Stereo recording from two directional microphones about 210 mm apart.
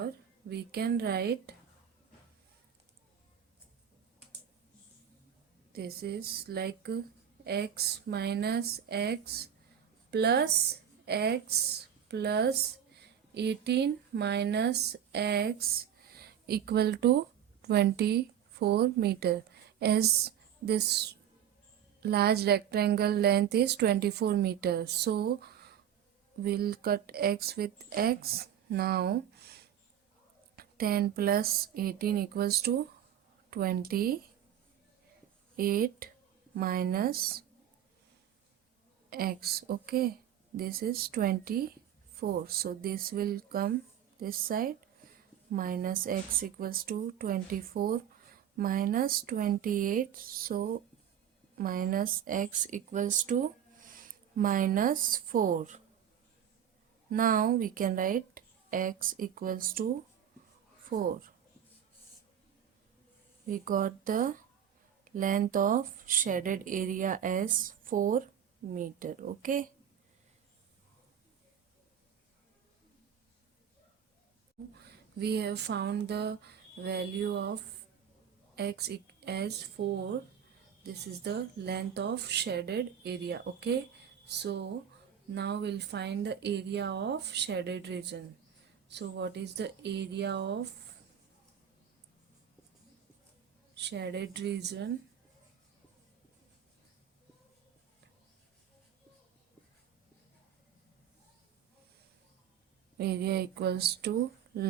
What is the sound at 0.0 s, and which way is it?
Speech, 50° right (ahead or behind).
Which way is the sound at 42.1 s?
45° right (ahead or behind).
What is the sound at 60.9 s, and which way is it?
Speech, 40° right (ahead or behind).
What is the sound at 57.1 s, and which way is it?
Speech, 40° right (ahead or behind).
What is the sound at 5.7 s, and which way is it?
A woman's voice, 50° right (ahead or behind).